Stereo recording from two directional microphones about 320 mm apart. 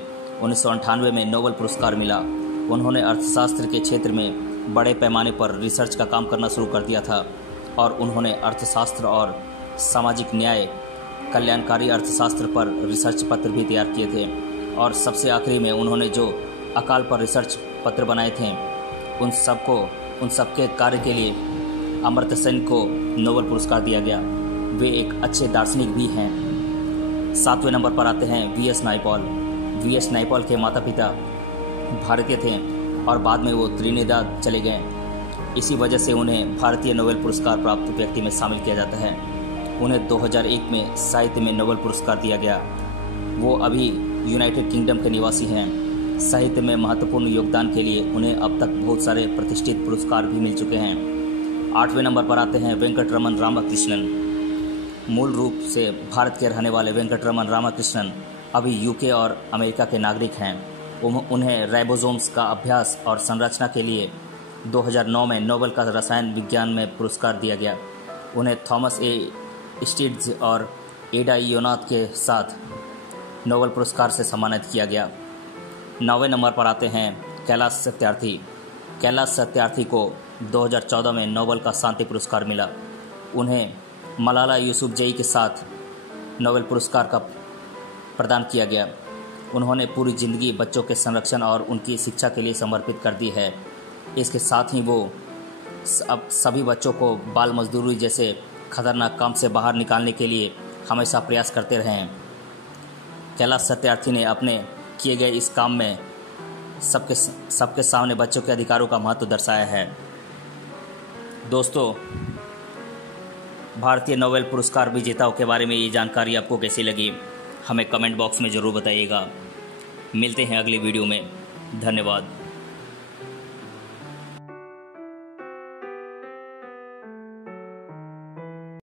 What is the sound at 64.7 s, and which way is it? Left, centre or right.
Speech, centre.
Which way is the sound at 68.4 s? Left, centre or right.
Left.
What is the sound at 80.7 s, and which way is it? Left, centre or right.
Speech, centre.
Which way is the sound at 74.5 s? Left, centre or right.
Left.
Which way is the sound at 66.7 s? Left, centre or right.
Centre.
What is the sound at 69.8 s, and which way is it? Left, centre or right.
Speech, centre.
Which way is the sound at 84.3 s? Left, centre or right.
Centre.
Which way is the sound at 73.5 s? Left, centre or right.
Left.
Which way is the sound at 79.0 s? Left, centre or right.
Centre.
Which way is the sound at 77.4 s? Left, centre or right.
Left.